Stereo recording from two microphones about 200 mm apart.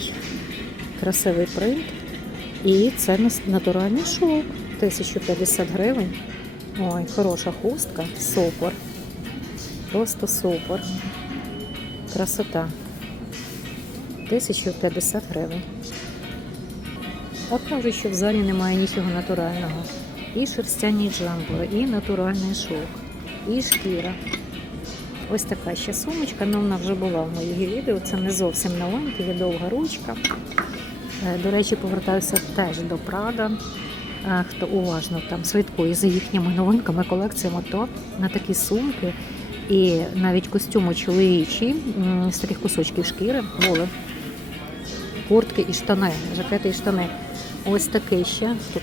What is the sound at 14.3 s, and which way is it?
Speech, 20° left (ahead or behind).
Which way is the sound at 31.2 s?
20° left (ahead or behind).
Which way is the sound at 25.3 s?
10° left (ahead or behind).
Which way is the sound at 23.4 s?
15° left (ahead or behind).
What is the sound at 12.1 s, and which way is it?
Speech, 15° left (ahead or behind).